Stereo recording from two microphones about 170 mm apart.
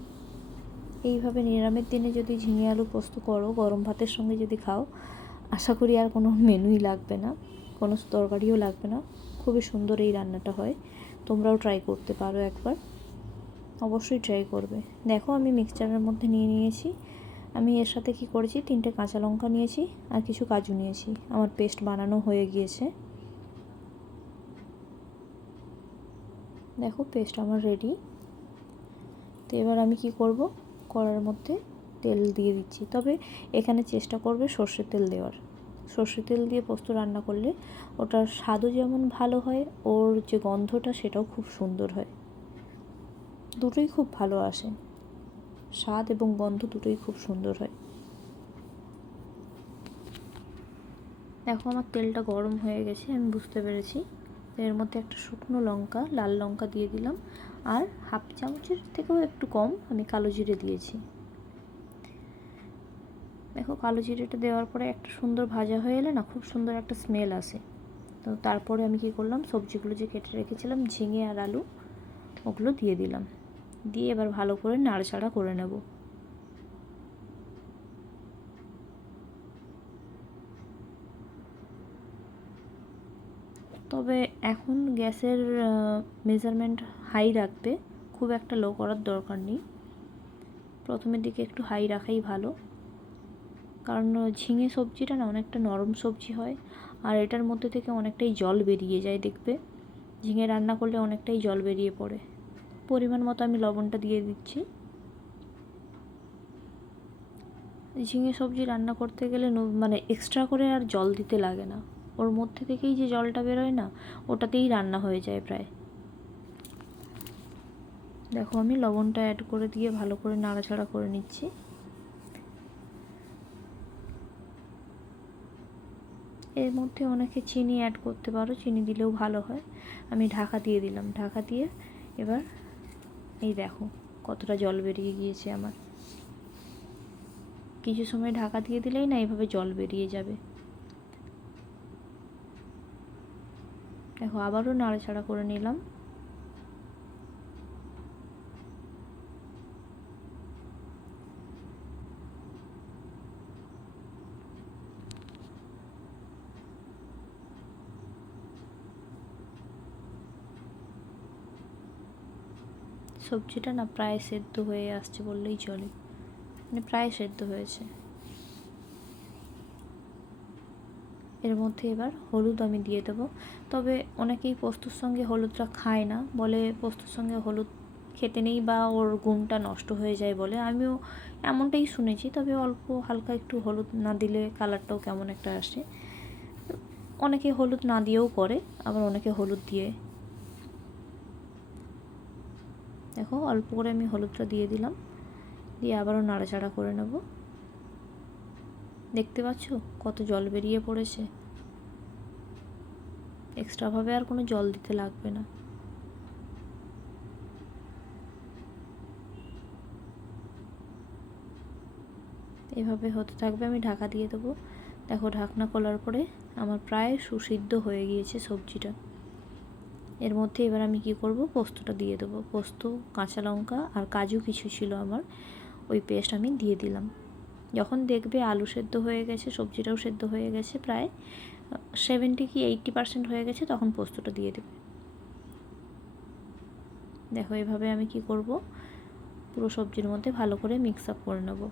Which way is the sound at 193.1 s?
15° left (ahead or behind).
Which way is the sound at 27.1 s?
15° left (ahead or behind).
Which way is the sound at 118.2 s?
15° left (ahead or behind).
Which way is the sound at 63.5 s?
15° left (ahead or behind).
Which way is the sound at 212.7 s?
15° left (ahead or behind).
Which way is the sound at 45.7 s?
20° left (ahead or behind).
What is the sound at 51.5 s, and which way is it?
A woman's voice, 15° left (ahead or behind).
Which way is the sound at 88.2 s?
10° left (ahead or behind).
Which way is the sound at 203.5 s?
15° left (ahead or behind).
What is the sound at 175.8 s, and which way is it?
A woman's voice, 10° left (ahead or behind).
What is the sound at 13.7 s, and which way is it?
A woman's voice, 15° left (ahead or behind).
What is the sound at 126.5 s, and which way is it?
Speech, 15° left (ahead or behind).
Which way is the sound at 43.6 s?
20° left (ahead or behind).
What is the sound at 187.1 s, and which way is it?
A woman's voice, 10° left (ahead or behind).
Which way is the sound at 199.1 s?
15° left (ahead or behind).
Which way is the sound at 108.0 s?
10° left (ahead or behind).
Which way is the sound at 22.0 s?
15° left (ahead or behind).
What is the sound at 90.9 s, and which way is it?
A woman's voice, 10° left (ahead or behind).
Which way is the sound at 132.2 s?
10° left (ahead or behind).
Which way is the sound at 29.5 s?
20° left (ahead or behind).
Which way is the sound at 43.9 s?
20° left (ahead or behind).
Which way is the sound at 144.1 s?
10° left (ahead or behind).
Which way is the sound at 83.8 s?
10° left (ahead or behind).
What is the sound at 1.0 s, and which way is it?
A woman's voice, 15° left (ahead or behind).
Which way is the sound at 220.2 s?
15° left (ahead or behind).